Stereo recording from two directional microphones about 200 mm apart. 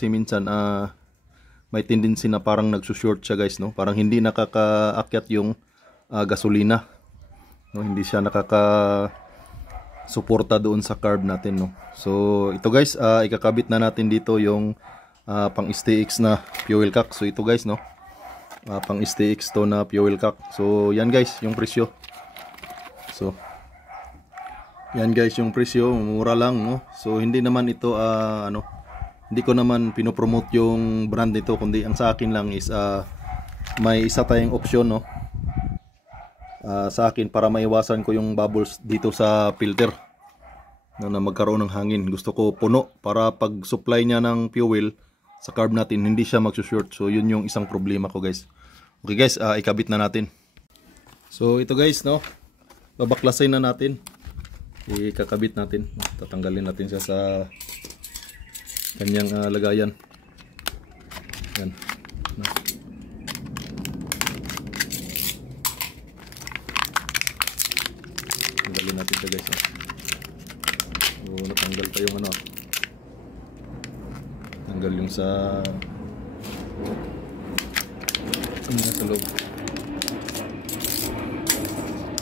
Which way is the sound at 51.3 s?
45° left (ahead or behind).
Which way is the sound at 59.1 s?
50° left (ahead or behind).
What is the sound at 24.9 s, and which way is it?
A man's voice, centre (ahead or behind).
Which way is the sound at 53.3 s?
50° left (ahead or behind).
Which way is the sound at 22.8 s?
Centre (ahead or behind).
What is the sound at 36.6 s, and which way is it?
A man's voice, 5° right (ahead or behind).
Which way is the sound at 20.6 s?
Centre (ahead or behind).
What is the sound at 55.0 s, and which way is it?
Speech, 55° left (ahead or behind).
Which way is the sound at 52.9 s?
35° left (ahead or behind).